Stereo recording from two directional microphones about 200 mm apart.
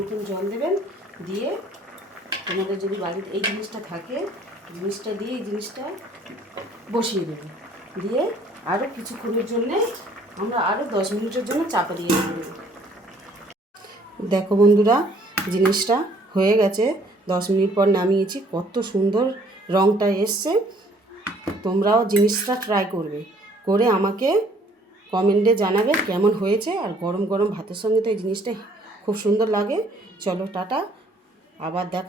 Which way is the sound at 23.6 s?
20° right (ahead or behind).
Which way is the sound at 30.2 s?
25° right (ahead or behind).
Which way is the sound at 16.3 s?
20° right (ahead or behind).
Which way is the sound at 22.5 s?
20° right (ahead or behind).